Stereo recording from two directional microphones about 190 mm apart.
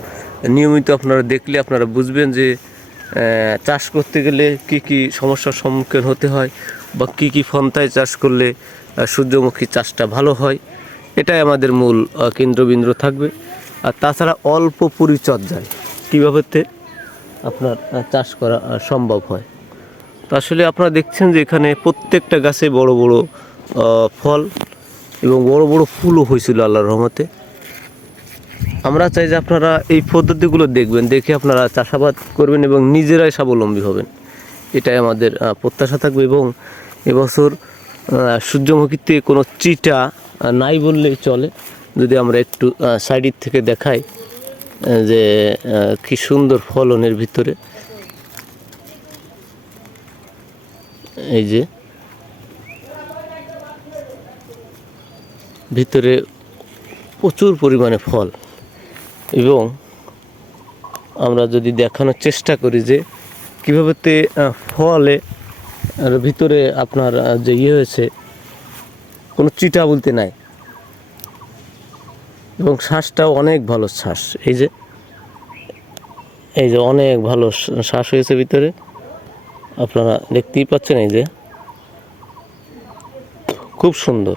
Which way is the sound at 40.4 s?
25° left (ahead or behind).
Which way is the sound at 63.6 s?
5° left (ahead or behind).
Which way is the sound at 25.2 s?
10° right (ahead or behind).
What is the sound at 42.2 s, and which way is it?
Speech, 5° left (ahead or behind).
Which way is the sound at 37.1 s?
15° right (ahead or behind).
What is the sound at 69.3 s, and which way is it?
Speech, 20° left (ahead or behind).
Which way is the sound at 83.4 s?
5° left (ahead or behind).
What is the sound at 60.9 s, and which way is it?
Speech, 5° right (ahead or behind).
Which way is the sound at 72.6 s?
20° left (ahead or behind).